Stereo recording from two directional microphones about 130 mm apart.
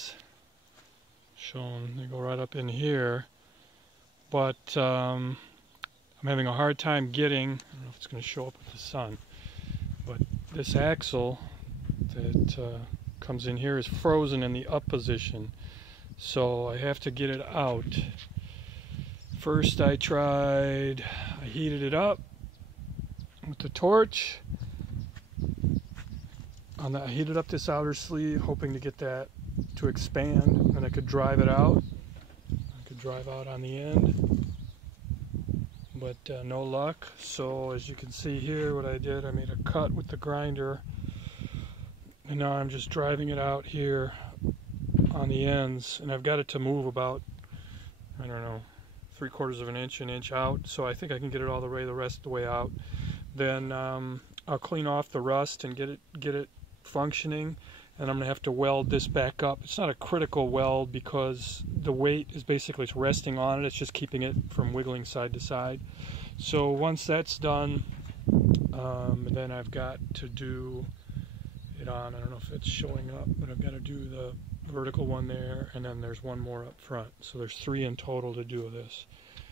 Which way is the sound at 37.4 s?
35° right (ahead or behind).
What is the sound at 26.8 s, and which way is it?
Speech, 25° right (ahead or behind).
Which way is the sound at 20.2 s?
15° right (ahead or behind).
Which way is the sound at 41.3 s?
35° right (ahead or behind).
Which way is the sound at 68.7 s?
25° right (ahead or behind).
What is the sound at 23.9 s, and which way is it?
Speech, 25° right (ahead or behind).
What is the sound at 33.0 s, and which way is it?
Speech, 40° right (ahead or behind).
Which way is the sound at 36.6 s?
25° right (ahead or behind).